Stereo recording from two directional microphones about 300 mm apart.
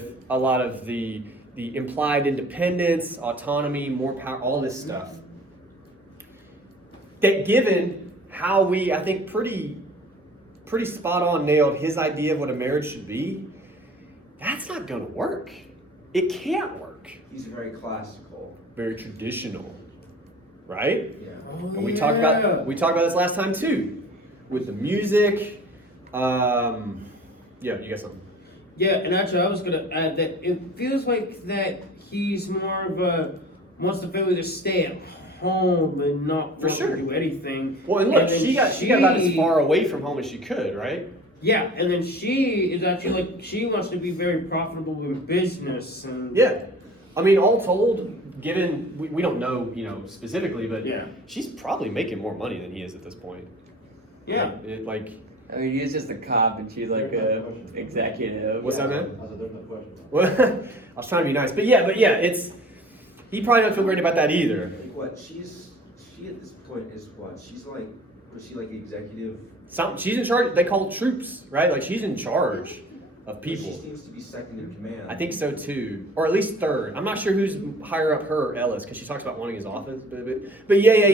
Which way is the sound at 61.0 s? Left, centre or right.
Centre.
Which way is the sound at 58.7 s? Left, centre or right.
Centre.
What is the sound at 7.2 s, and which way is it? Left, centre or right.
A man's voice, centre.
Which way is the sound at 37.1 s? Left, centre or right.
Left.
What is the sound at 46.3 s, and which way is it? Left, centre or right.
A man's voice, centre.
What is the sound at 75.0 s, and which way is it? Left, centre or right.
Speech, centre.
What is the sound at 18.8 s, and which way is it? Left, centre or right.
A man's voice, centre.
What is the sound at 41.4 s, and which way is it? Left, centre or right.
Speech, left.